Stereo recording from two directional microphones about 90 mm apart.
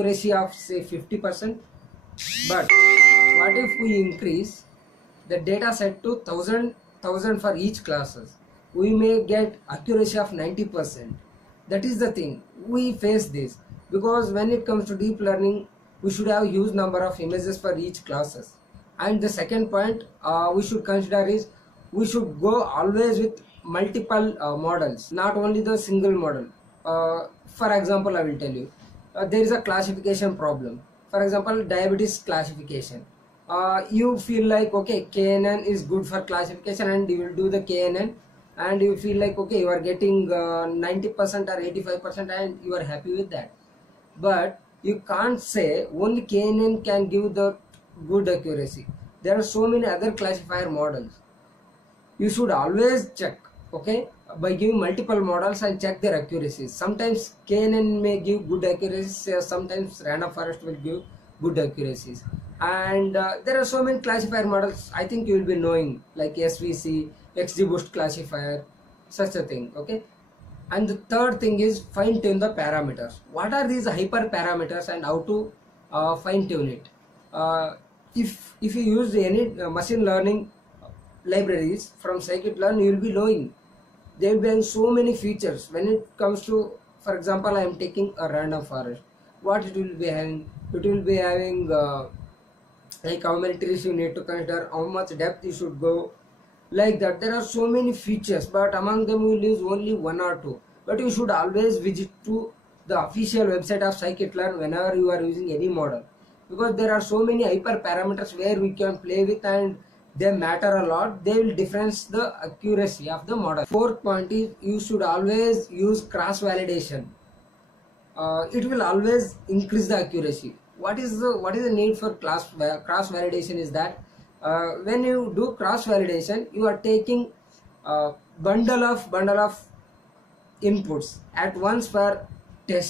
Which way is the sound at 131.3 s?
25° left (ahead or behind).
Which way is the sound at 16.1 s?
25° left (ahead or behind).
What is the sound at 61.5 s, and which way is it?
Speech, 25° left (ahead or behind).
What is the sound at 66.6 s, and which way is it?
Speech, 30° left (ahead or behind).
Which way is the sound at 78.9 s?
25° left (ahead or behind).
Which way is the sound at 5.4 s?
20° left (ahead or behind).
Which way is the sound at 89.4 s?
25° left (ahead or behind).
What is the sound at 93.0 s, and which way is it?
Speech, 25° left (ahead or behind).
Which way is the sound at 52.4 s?
25° left (ahead or behind).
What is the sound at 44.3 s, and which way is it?
Speech, 25° left (ahead or behind).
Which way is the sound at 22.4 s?
25° left (ahead or behind).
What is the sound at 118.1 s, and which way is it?
Speech, 25° left (ahead or behind).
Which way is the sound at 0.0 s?
25° left (ahead or behind).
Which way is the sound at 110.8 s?
30° left (ahead or behind).